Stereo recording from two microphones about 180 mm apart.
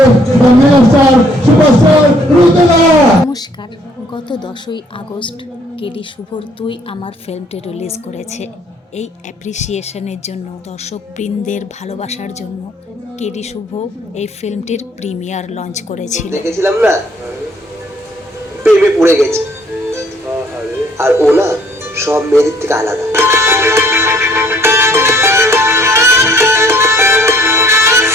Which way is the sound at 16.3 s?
15° right (ahead or behind).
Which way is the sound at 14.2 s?
40° left (ahead or behind).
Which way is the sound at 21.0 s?
15° right (ahead or behind).